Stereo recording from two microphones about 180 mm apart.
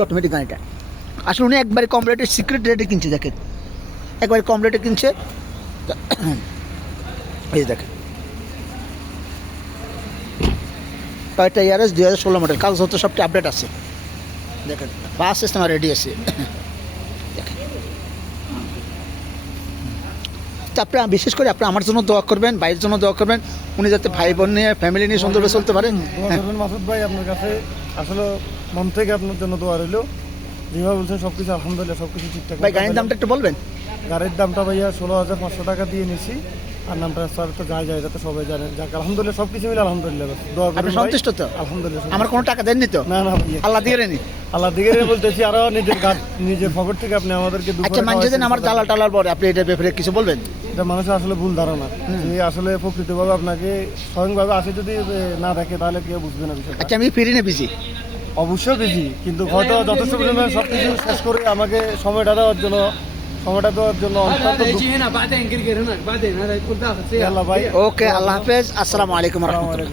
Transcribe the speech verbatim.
Automatic গাড়িটা আসলে উনি একবারে কম রেটে সিক্রেট রেটে কিনছে, দেখেন একবারে কম রেটে কিনছে। এই দেখেন টয়োটা ইয়ারিস দুই হাজার ষোলো মডেল, কাগজপত্র সবটি আপডেট আছে। দেখেন বাস সিস্টেম রেডি আছে। দেখেন আপনি বিশেষ করে আপনি আমার জন্য দোয়া করবেন, ভাইয়ের জন্য দোয়া করবেন, উনি যাতে ভাই বোন নিয়ে ফ্যামিলি নিয়ে সুন্দরভাবে চলতে পারেন। মাসুদ ভাই আপনার কাছে আসলে মন থেকে আপনার জন্য দোয়া রইল। যেভাবে বলছেন সব কিছু আলহামদুলিল্লাহ সব কিছু ঠিকঠাক। ভাই গাড়ির দামটা একটু বলবেন? গাড়ির দামটা ভাইয়া ষোলো হাজার পাঁচশো টাকা দিয়ে নিছি, আর নামটা তো যাই যায় যাতে সবাই জানেন। যাক আলহামদুলিল্লাহ সব কিছু মিলে আলহামদুলিল্লাহ দোয়া করবেন। আপনি সন্তুষ্ট তো? আলহামদুলিল্লাহ। আমার কোনো টাকা দেননি তো? না না ভাইয়া, আল্লাহ দিয়ে রেনি, আল্লাহ দিয়ে রেনি বলতেছি। আরো নিজের নিজের পকেট থেকে আপনি আমাদেরকে দুপুরে আচ্ছা মানছে দেন আমার দালাল টালাল পরে আপনি এটা ব্যাপারে কিছু বলবেন? এটা মানুষের আসলে ভুল ধারণা, যে আসলে প্রকৃতভাবে আপনাকে স্বয়ংভাবে আসে যদি না দেখে তাহলে কেউ বুঝবে না বিষয়টা। আচ্ছা আমি ফিরি না বিজি? অবশ্যই বিজি, কিন্তু হয়তো যথেষ্ট পরিমাণ সব কিছু শেষ করে আমাকে সময়টা দেওয়ার জন্য সময়টা দেওয়ার জন্য ওকে আল্লাহ হাফেজ, আসসালামু আলাইকুম ওয়া রাহমাতুল্লাহ।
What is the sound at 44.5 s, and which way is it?
A man's voice, 10° left (ahead or behind).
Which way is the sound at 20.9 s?
5° right (ahead or behind).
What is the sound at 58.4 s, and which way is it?
A man's voice, 15° left (ahead or behind).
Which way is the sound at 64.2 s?
20° left (ahead or behind).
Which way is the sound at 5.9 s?
15° left (ahead or behind).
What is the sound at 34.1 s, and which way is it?
A man's voice, 10° left (ahead or behind).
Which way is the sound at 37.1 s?
10° left (ahead or behind).